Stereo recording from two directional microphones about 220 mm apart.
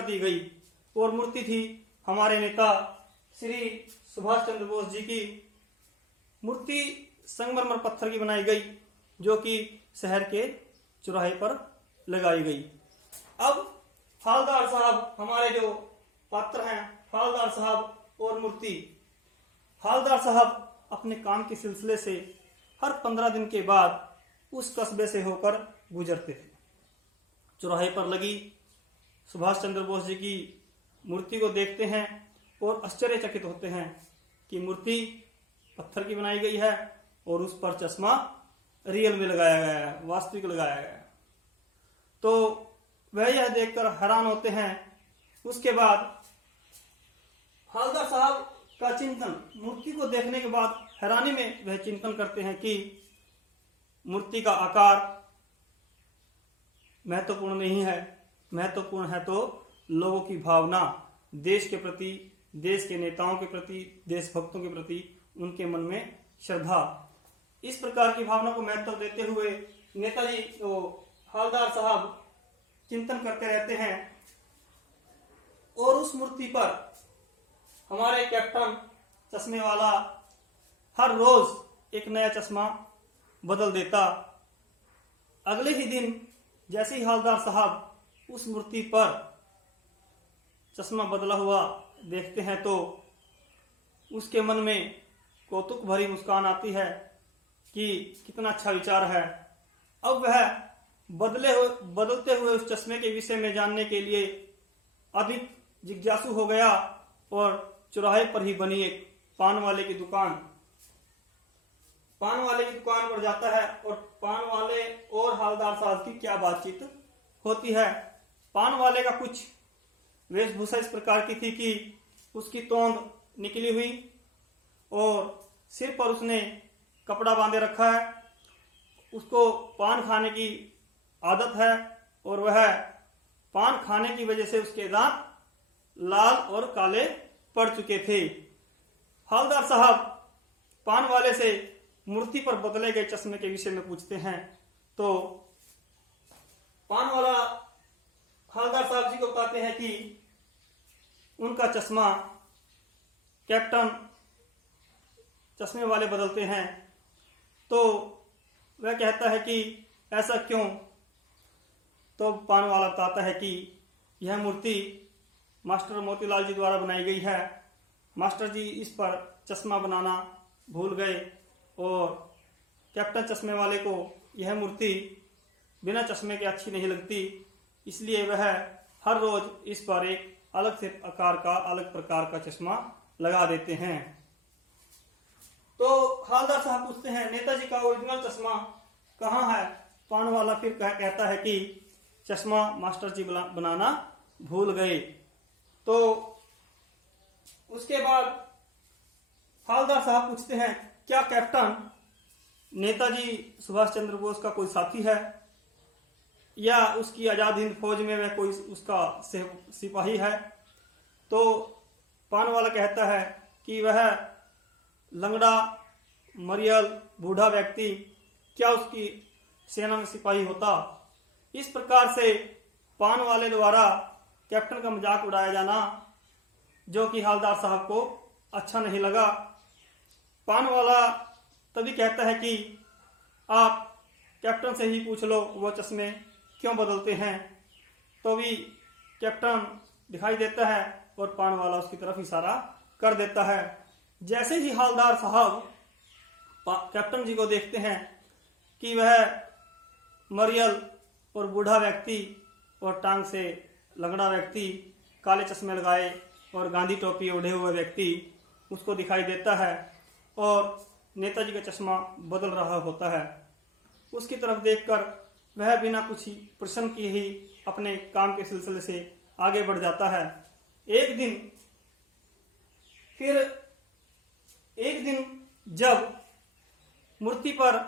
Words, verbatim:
दी गई और मूर्ति थी हमारे नेता श्री सुभाष चंद्र बोस जी की। मूर्ति संगमरमर पत्थर की बनाई गई जो कि शहर के चौराहे पर लगाई गई। अब फालदार साहब हमारे जो पात्र हैं, फालदार साहब और मूर्ति। फालदार साहब अपने काम के सिलसिले से हर पंद्रह दिन के बाद उस कस्बे से होकर गुजरते थे। चौराहे पर लगी सुभाष चंद्र बोस जी की मूर्ति को देखते हैं और आश्चर्यचकित होते हैं कि मूर्ति पत्थर की बनाई गई है और उस पर चश्मा रियल में लगाया गया है, वास्तविक लगाया गया है। तो वह यह देखकर हैरान होते हैं। उसके बाद फालदार साहब का चिंतन, मूर्ति को देखने के बाद हैरानी में वह चिंतन करते हैं कि मूर्ति का आकार महत्वपूर्ण नहीं है, महत्वपूर्ण है तो लोगों की भावना, देश के प्रति, देश के नेताओं के प्रति, देशभक्तों के प्रति उनके मन में श्रद्धा, इस प्रकार की भावना को महत्व देते हुए नेताजी तो हवलदार साहब चिंतन करते रहते हैं। और उस मूर्ति पर हमारे कैप्टन चश्मे वाला हर रोज एक नया चश्मा बदल देता। अगले ही दिन जैसे ही हवलदार साहब उस मूर्ति पर चश्मा बदला हुआ देखते हैं तो उसके मन में कौतुक भरी मुस्कान आती है कि कितना अच्छा विचार है। अब वह बदले हुए बदलते हुए उस चश्मे के विषय में जानने के लिए अधिक जिज्ञासु हो गया और चौराहे पर ही बनी एक पान वाले की दुकान पान वाले की दुकान पर जाता है और पान वाले और हवलदार साहब की क्या बातचीत होती है। पान वाले का कुछ वेशभूषा इस प्रकार की थी कि उसकी तोंद निकली हुई और सिर पर उसने कपड़ा बांधे रखा है। उसको पान खाने की आदत है और वह पान खाने की वजह से उसके दांत लाल और काले पड़ चुके थे। हवलदार साहब पान वाले से मूर्ति पर बदले गए चश्मे के विषय में पूछते हैं तो पान वाला हवलदार साहब जी को बताते हैं कि उनका चश्मा कैप्टन चश्मे वाले बदलते हैं। तो वह कहता है कि ऐसा क्यों? तो पान वाला बताता है कि यह मूर्ति मास्टर मोतीलाल जी द्वारा बनाई गई है। मास्टर जी इस पर चश्मा बनाना भूल गए और कैप्टन चश्मे वाले को यह मूर्ति बिना चश्मे के अच्छी नहीं लगती, इसलिए वह हर रोज इस पर एक अलग से आकार का अलग प्रकार का चश्मा लगा देते हैं। तो हवलदार साहब पूछते हैं नेताजी का ओरिजिनल चश्मा कहाँ है? पान वाला फिर कह, कहता है कि चश्मा मास्टर जी बनाना भूल गए। तो उसके बाद हवलदार साहब पूछते हैं क्या कैप्टन नेताजी सुभाष चंद्र बोस का कोई साथी है या उसकी आजाद हिंद फौज में वह कोई उसका सिपाही है? तो पान वाला कहता है कि वह लंगड़ा मरियल बूढ़ा व्यक्ति क्या उसकी सेना में सिपाही होता। इस प्रकार से पान वाले द्वारा कैप्टन का मजाक उड़ाया जाना जो कि हवलदार साहब को अच्छा नहीं लगा। पान वाला तभी कहता है कि आप कैप्टन से ही पूछ लो वो चश्मे क्यों बदलते हैं। तो भी कैप्टन दिखाई देता है और पान वाला उसकी तरफ इशारा कर देता है। जैसे ही हवलदार साहब कैप्टन जी को देखते हैं कि वह मरियल और बूढ़ा व्यक्ति और टांग से लंगड़ा व्यक्ति, काले चश्मे लगाए और गांधी टोपी ओढ़े हुए व्यक्ति उसको दिखाई देता है और नेताजी का चश्मा बदल रहा होता है। उसकी तरफ देखकर वह बिना कुछ ही प्रश्न किए ही अपने काम के सिलसिले से आगे बढ़ जाता है। एक दिन फिर एक दिन जब मूर्ति पर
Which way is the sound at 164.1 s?
30° right (ahead or behind).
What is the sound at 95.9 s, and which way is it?
Speech, 30° right (ahead or behind).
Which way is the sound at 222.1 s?
10° right (ahead or behind).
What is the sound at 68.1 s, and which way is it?
Speech, 15° right (ahead or behind).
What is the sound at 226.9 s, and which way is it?
A man's voice, 30° right (ahead or behind).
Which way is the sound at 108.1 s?
15° right (ahead or behind).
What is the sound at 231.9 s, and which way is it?
A man's voice, 30° right (ahead or behind).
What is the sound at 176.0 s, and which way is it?
A man's voice, 30° right (ahead or behind).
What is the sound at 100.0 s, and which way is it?
A man's voice, 15° right (ahead or behind).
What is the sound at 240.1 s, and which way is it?
A man's voice, 30° right (ahead or behind).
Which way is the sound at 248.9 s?
30° right (ahead or behind).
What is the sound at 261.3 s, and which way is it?
Speech, 30° right (ahead or behind).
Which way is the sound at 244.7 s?
30° right (ahead or behind).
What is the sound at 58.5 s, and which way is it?
Speech, 30° right (ahead or behind).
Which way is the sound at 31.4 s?
15° right (ahead or behind).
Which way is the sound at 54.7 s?
30° right (ahead or behind).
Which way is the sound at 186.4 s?
Centre (ahead or behind).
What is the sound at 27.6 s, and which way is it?
A man's voice, 10° right (ahead or behind).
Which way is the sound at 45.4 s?
45° right (ahead or behind).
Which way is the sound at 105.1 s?
15° right (ahead or behind).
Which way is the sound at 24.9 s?
15° right (ahead or behind).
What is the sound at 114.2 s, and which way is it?
Speech, 15° right (ahead or behind).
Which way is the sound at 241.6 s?
15° right (ahead or behind).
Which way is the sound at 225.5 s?
30° right (ahead or behind).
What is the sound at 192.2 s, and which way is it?
Speech, 40° right (ahead or behind).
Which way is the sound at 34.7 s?
30° right (ahead or behind).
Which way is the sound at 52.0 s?
30° right (ahead or behind).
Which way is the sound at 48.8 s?
15° right (ahead or behind).